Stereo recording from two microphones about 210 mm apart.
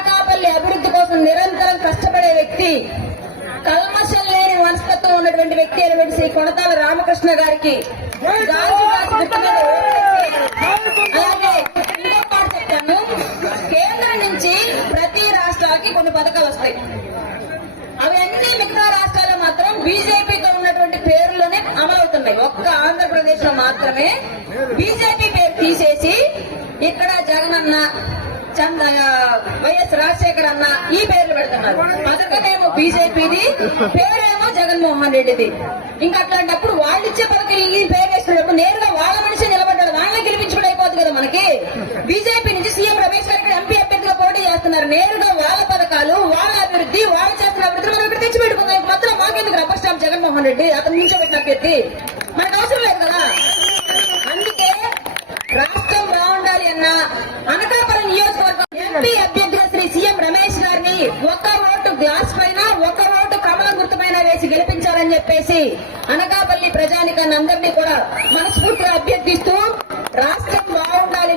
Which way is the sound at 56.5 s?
55° left (ahead or behind).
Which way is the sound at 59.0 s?
55° left (ahead or behind).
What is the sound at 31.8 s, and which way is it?
Speech, 55° left (ahead or behind).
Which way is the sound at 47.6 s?
50° left (ahead or behind).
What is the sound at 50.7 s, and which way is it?
A woman's voice, 55° left (ahead or behind).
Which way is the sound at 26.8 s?
50° left (ahead or behind).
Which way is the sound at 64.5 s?
55° left (ahead or behind).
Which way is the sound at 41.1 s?
50° left (ahead or behind).